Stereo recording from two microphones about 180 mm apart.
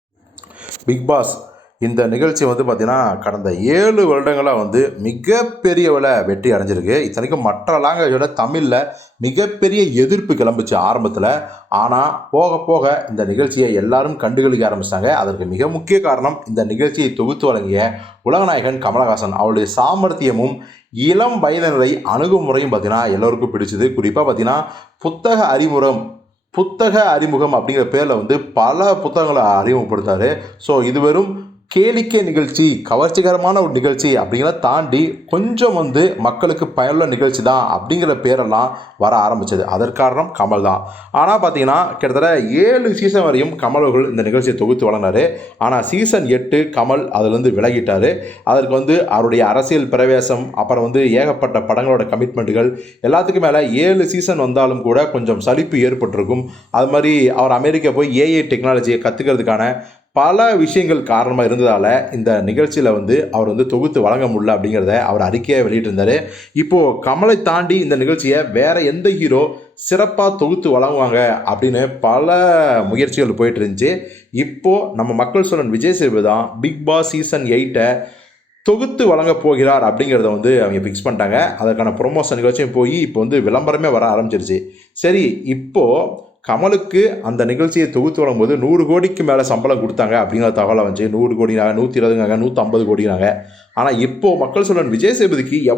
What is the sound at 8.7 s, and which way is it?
Speech, 10° right (ahead or behind).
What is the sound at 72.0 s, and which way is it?
Speech, 5° left (ahead or behind).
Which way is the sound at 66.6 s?
20° left (ahead or behind).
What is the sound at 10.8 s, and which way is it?
Speech, 30° right (ahead or behind).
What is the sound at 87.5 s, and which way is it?
Speech, 10° right (ahead or behind).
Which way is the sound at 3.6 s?
Centre (ahead or behind).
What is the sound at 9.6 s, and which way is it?
Speech, 25° right (ahead or behind).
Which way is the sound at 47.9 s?
10° left (ahead or behind).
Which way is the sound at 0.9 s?
10° right (ahead or behind).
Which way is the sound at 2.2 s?
20° right (ahead or behind).